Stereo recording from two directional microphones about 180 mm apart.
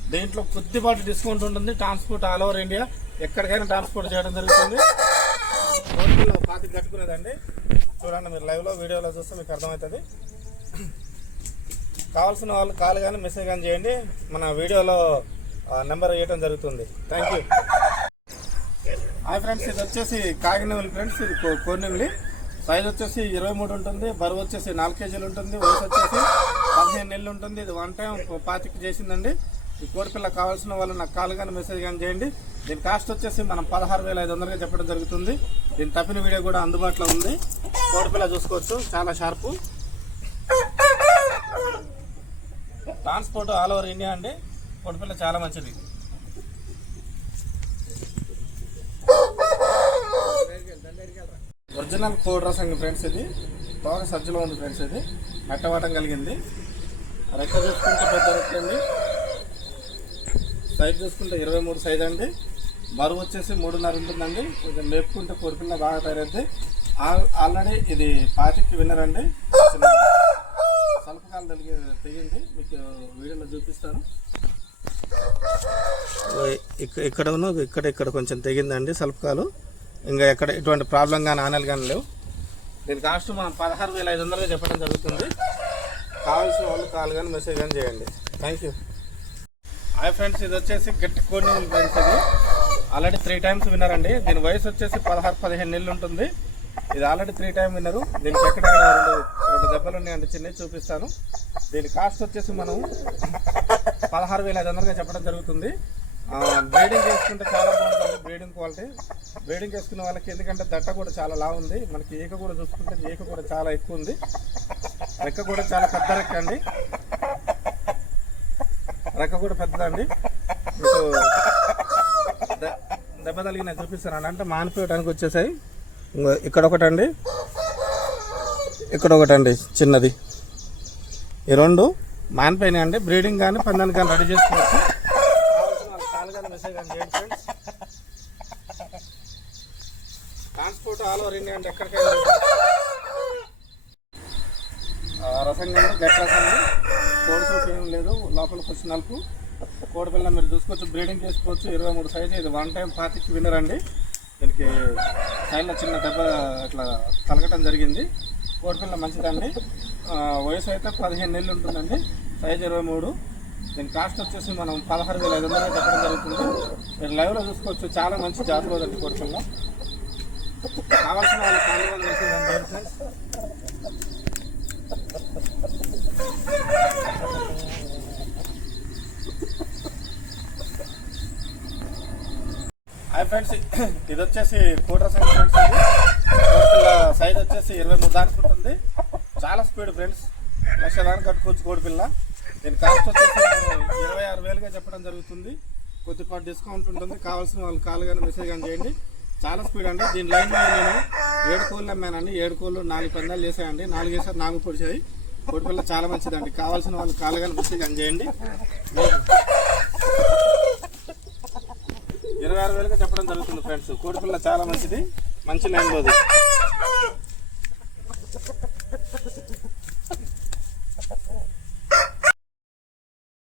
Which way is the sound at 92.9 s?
5° left (ahead or behind).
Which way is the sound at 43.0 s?
5° left (ahead or behind).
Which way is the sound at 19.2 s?
10° left (ahead or behind).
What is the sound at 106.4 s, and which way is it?
Chicken, 50° right (ahead or behind).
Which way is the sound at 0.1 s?
15° left (ahead or behind).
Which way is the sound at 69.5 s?
30° right (ahead or behind).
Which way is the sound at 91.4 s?
40° right (ahead or behind).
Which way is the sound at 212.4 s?
5° left (ahead or behind).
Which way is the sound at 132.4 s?
10° left (ahead or behind).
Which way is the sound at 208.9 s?
45° left (ahead or behind).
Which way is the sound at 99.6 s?
5° left (ahead or behind).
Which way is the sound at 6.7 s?
65° left (ahead or behind).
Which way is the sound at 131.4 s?
20° left (ahead or behind).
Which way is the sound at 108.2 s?
5° left (ahead or behind).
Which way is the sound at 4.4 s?
65° left (ahead or behind).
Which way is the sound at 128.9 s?
15° left (ahead or behind).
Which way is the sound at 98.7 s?
10° right (ahead or behind).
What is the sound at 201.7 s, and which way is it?
Speech, 10° left (ahead or behind).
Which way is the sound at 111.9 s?
Centre (ahead or behind).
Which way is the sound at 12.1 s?
55° left (ahead or behind).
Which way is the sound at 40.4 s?
10° right (ahead or behind).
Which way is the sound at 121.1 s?
Centre (ahead or behind).